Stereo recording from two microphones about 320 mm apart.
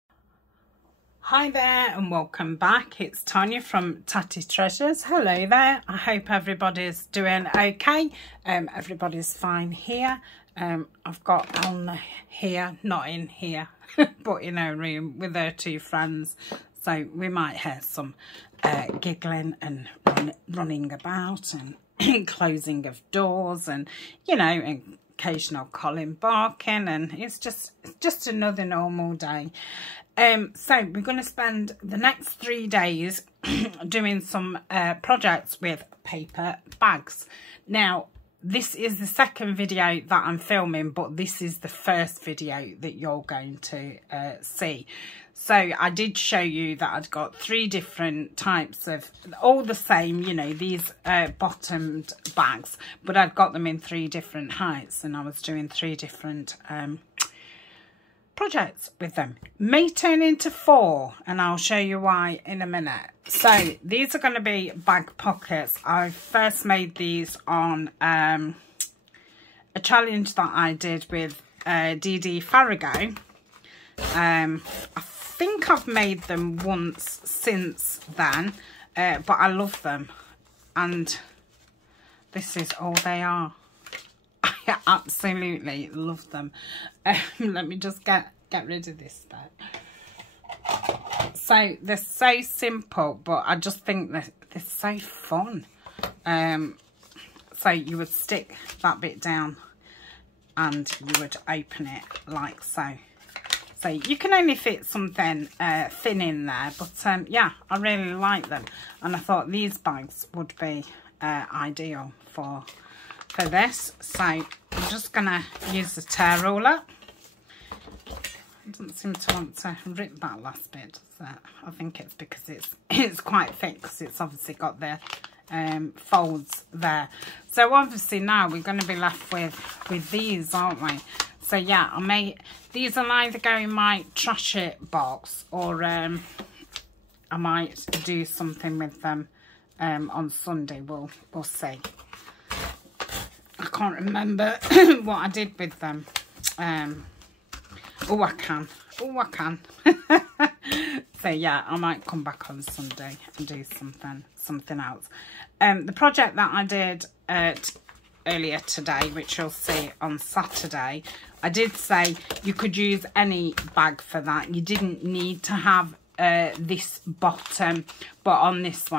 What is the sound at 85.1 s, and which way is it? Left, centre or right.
Speech, centre.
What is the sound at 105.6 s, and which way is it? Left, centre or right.
Speech, centre.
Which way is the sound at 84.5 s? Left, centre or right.
Centre.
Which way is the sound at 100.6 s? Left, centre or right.
Centre.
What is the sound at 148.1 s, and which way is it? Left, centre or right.
Speech, centre.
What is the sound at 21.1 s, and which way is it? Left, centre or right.
Speech, centre.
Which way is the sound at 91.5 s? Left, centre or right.
Centre.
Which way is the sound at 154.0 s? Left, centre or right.
Centre.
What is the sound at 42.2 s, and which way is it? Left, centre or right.
Speech, centre.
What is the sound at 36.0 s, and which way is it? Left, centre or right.
Speech, centre.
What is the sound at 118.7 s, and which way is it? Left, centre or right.
Speech, centre.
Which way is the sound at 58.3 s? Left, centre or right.
Centre.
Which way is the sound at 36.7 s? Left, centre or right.
Centre.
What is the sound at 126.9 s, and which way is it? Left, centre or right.
A woman's voice, centre.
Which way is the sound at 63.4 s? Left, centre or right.
Centre.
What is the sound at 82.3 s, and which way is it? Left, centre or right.
Speech, centre.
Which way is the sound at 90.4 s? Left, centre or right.
Centre.